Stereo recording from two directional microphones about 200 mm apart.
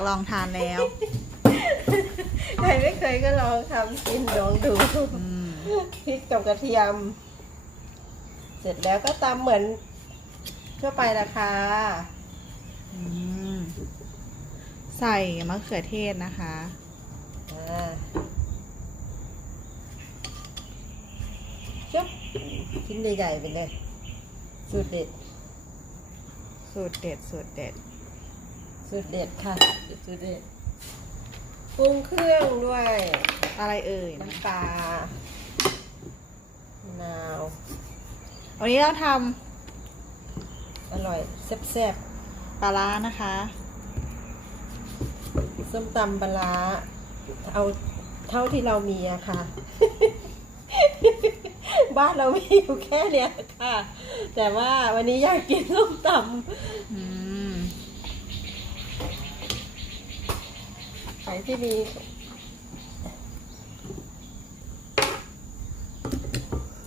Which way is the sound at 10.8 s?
15° right (ahead or behind).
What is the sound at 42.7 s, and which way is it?
Cricket, 5° left (ahead or behind).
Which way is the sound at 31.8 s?
50° right (ahead or behind).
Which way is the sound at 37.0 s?
25° right (ahead or behind).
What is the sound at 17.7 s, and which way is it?
A child's voice, 25° right (ahead or behind).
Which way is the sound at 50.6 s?
30° right (ahead or behind).